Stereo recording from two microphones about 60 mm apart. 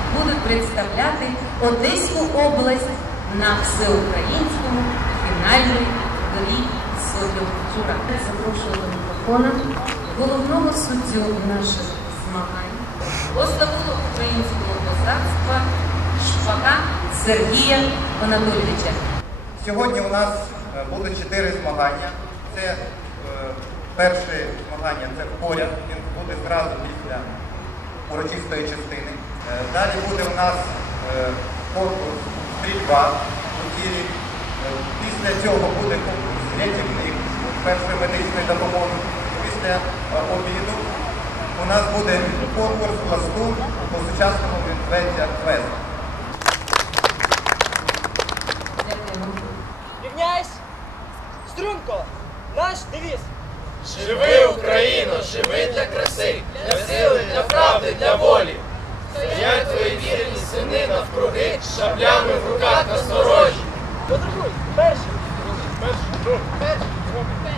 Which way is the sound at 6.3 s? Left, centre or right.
Left.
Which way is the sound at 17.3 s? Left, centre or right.
Left.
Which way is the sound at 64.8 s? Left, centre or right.
Centre.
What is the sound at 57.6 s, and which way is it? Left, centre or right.
Battle cry, centre.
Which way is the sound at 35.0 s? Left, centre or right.
Left.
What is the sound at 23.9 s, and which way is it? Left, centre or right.
Speech, left.